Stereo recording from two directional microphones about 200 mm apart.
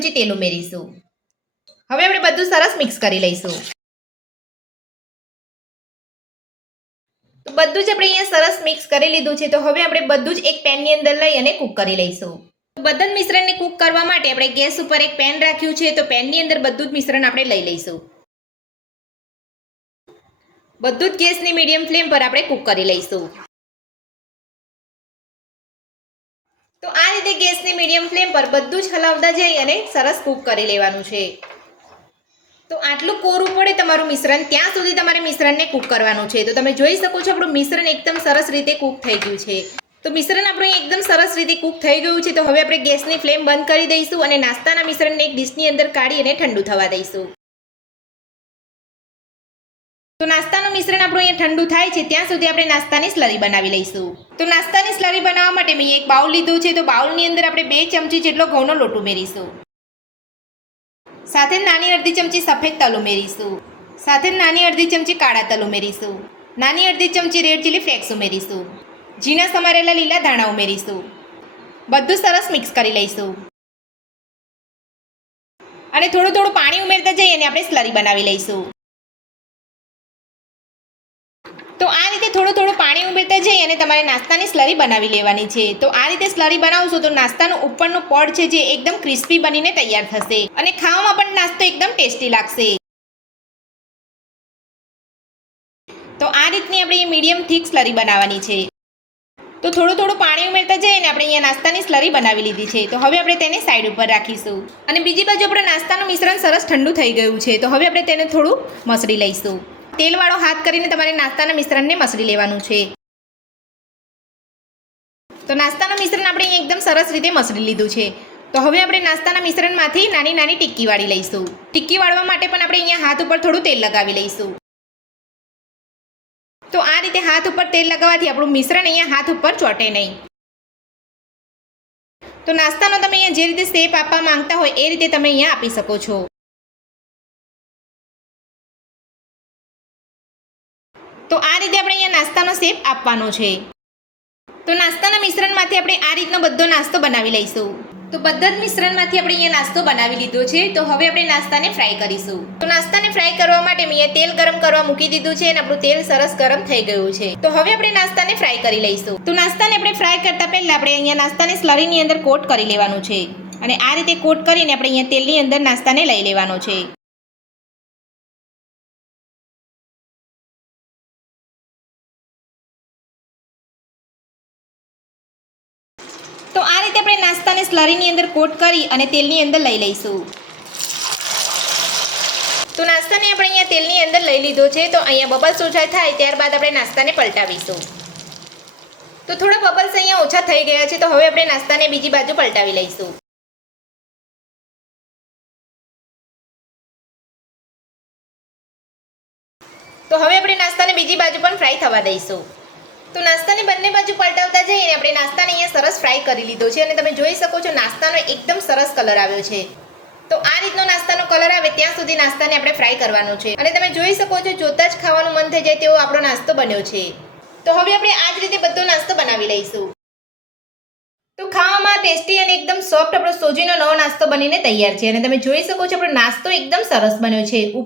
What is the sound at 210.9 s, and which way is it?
A woman's voice, 50° left (ahead or behind).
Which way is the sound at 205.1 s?
50° left (ahead or behind).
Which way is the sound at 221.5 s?
5° right (ahead or behind).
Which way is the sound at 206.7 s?
50° left (ahead or behind).